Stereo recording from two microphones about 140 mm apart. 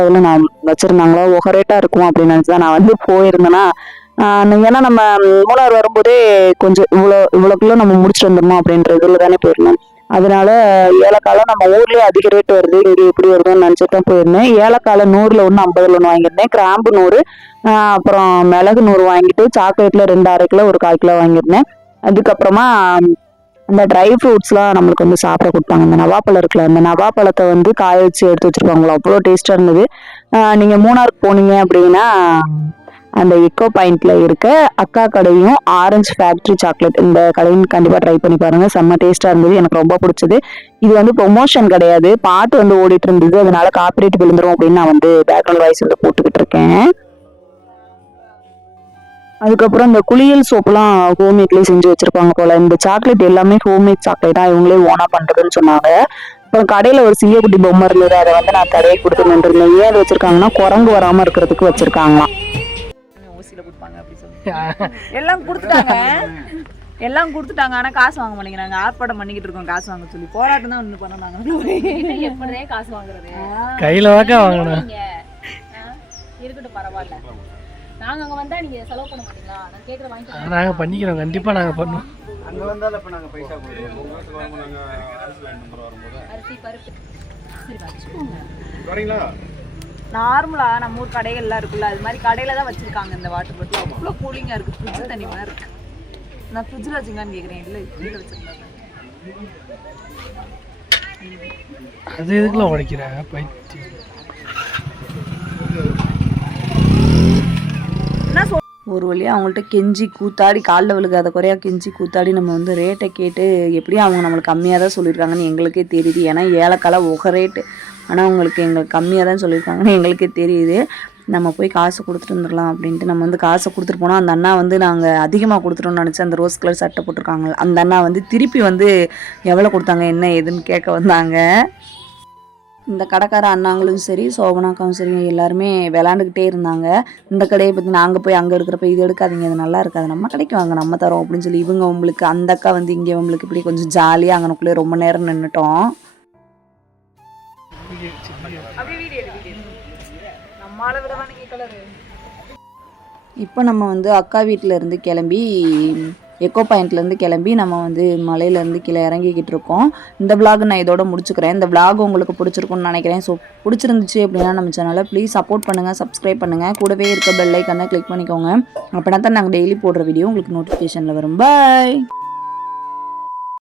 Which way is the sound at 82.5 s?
20° left (ahead or behind).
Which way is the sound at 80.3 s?
5° right (ahead or behind).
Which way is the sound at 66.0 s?
50° left (ahead or behind).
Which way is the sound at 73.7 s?
10° right (ahead or behind).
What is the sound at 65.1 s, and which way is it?
Speech, 15° left (ahead or behind).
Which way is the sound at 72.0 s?
10° left (ahead or behind).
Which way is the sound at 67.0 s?
5° right (ahead or behind).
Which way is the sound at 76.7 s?
5° left (ahead or behind).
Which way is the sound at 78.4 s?
15° right (ahead or behind).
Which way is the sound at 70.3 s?
60° left (ahead or behind).